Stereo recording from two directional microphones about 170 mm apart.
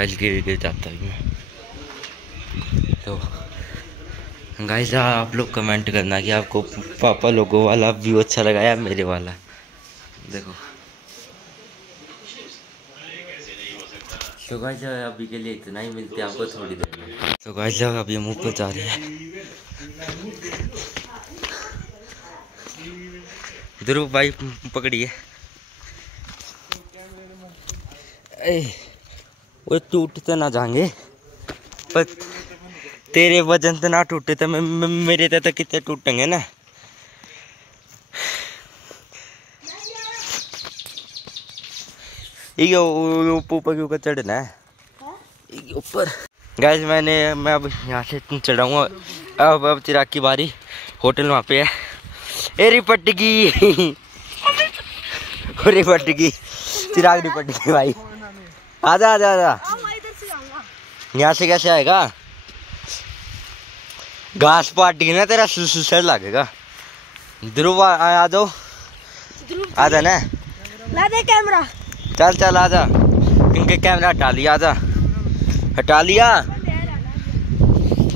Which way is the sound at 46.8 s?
15° right (ahead or behind).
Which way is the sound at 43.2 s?
5° left (ahead or behind).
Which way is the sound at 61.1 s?
20° right (ahead or behind).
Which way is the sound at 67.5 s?
15° right (ahead or behind).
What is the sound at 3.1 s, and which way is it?
Speech, 35° left (ahead or behind).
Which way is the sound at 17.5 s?
10° right (ahead or behind).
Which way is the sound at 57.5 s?
20° left (ahead or behind).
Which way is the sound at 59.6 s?
30° right (ahead or behind).